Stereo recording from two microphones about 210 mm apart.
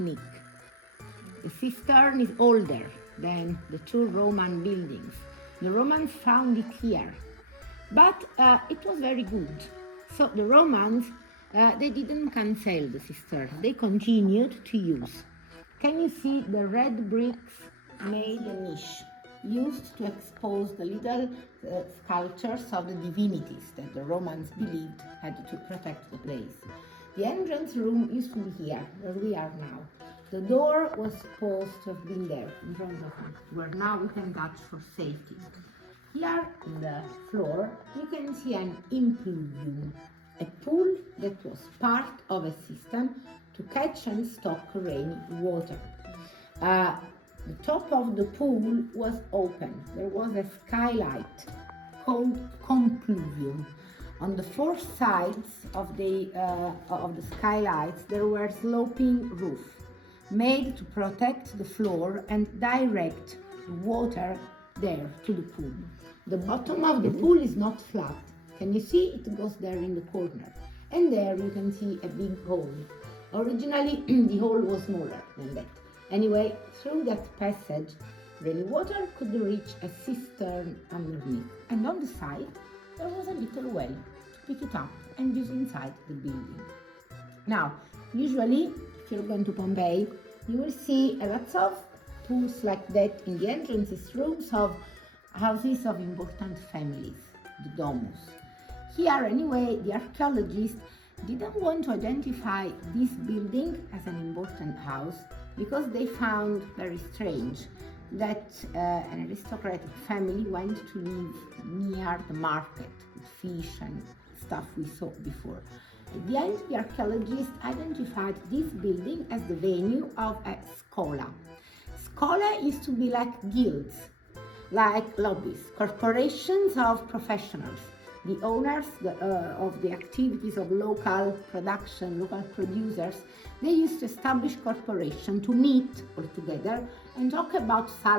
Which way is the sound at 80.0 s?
45° left (ahead or behind).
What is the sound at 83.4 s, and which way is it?
Speech, centre (ahead or behind).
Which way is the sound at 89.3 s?
40° left (ahead or behind).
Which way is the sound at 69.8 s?
Centre (ahead or behind).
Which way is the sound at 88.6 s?
Centre (ahead or behind).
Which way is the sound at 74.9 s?
Centre (ahead or behind).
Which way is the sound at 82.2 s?
10° left (ahead or behind).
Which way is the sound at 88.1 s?
15° left (ahead or behind).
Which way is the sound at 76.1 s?
45° left (ahead or behind).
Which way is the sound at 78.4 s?
Centre (ahead or behind).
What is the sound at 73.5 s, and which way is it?
A woman's voice, 45° left (ahead or behind).